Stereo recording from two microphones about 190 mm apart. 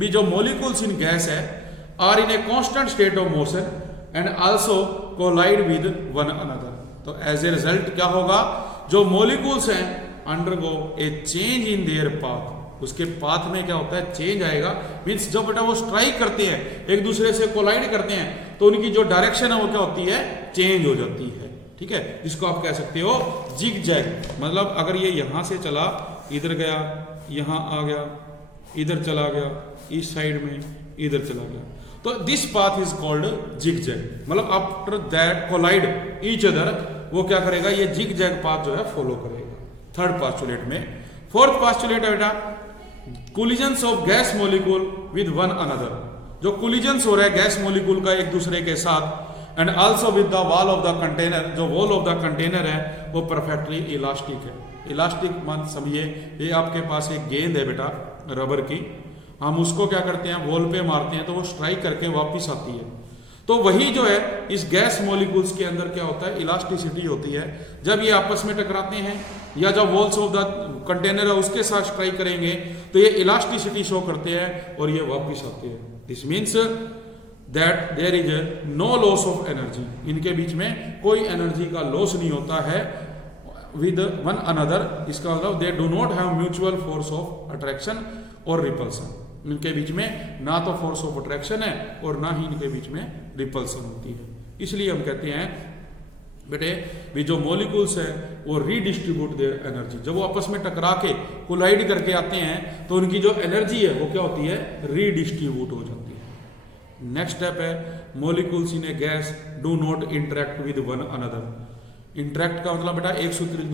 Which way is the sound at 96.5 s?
30° left (ahead or behind).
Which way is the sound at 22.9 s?
35° left (ahead or behind).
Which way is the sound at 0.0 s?
25° left (ahead or behind).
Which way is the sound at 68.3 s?
30° left (ahead or behind).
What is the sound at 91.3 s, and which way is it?
A man's voice, 30° left (ahead or behind).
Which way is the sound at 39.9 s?
30° left (ahead or behind).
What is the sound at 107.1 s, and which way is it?
A man's voice, 30° left (ahead or behind).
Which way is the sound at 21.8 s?
30° left (ahead or behind).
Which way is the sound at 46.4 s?
25° left (ahead or behind).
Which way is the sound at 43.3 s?
30° left (ahead or behind).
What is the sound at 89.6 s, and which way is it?
A man's voice, 25° left (ahead or behind).